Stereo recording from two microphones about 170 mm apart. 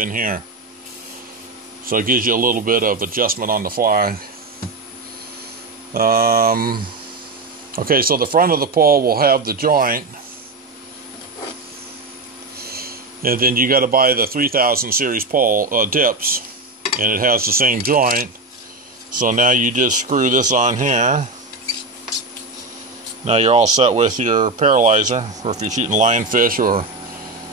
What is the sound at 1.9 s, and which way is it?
Speech, 55° right (ahead or behind).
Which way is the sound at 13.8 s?
55° right (ahead or behind).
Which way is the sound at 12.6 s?
65° right (ahead or behind).